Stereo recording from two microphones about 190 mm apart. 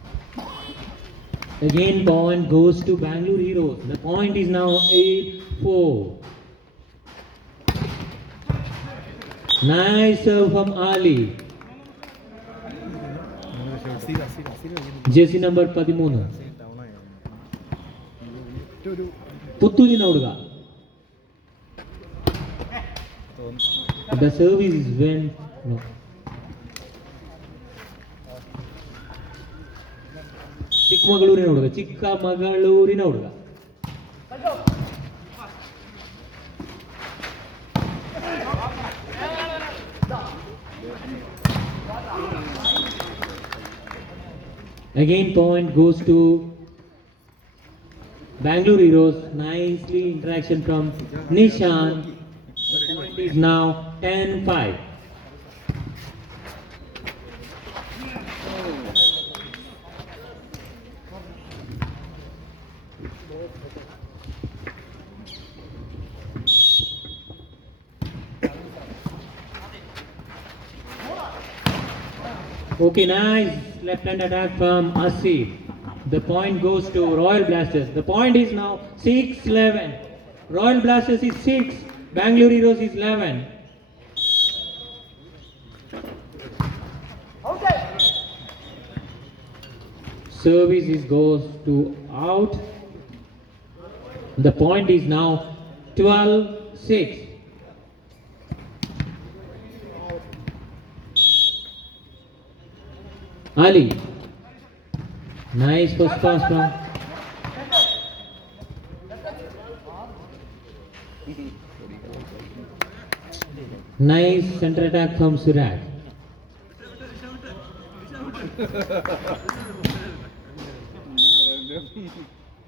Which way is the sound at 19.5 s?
60° right (ahead or behind).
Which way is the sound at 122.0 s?
55° right (ahead or behind).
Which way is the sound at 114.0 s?
60° right (ahead or behind).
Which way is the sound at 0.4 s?
20° right (ahead or behind).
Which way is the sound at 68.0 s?
30° left (ahead or behind).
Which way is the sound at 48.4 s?
60° right (ahead or behind).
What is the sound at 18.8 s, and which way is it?
Speech, 65° left (ahead or behind).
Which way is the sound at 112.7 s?
65° left (ahead or behind).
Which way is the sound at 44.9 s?
60° right (ahead or behind).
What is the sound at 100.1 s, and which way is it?
Basketball bounce, 60° left (ahead or behind).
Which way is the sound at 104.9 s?
25° right (ahead or behind).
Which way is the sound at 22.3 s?
40° left (ahead or behind).